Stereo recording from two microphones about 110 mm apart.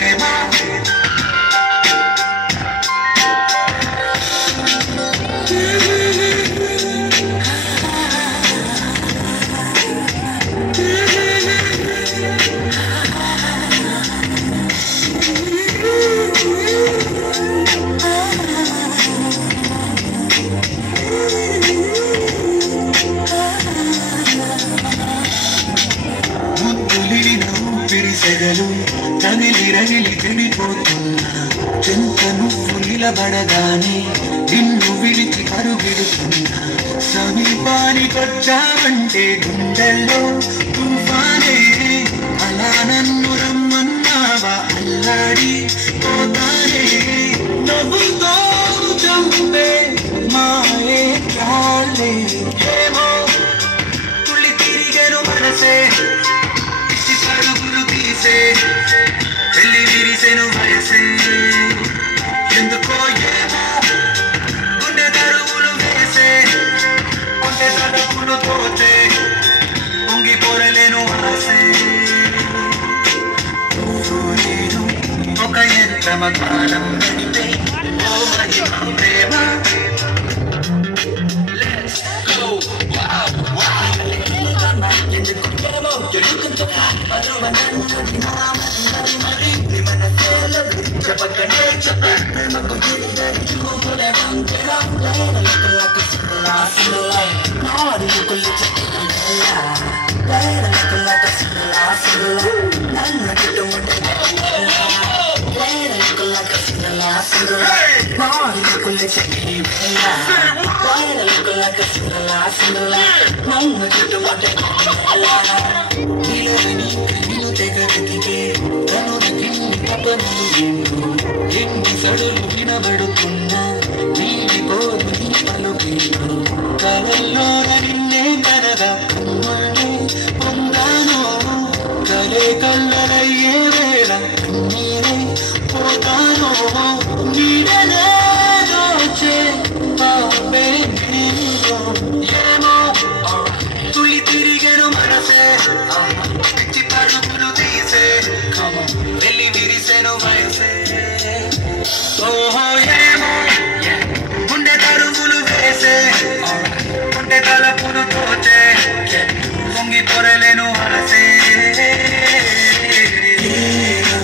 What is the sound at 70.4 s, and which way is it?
Music, 20° left (ahead or behind).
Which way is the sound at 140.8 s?
50° left (ahead or behind).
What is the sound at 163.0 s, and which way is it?
Music, 20° left (ahead or behind).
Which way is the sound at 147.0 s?
60° left (ahead or behind).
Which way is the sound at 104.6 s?
70° left (ahead or behind).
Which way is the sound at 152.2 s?
65° left (ahead or behind).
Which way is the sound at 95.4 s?
40° left (ahead or behind).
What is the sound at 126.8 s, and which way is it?
Music, 50° left (ahead or behind).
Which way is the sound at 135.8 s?
45° left (ahead or behind).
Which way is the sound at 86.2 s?
45° left (ahead or behind).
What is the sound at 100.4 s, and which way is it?
Music, 30° left (ahead or behind).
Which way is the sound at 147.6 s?
35° left (ahead or behind).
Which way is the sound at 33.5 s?
20° left (ahead or behind).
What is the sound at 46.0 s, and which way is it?
Music, 10° left (ahead or behind).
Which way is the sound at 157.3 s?
15° left (ahead or behind).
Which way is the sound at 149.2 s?
55° left (ahead or behind).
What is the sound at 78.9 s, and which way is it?
Music, 20° left (ahead or behind).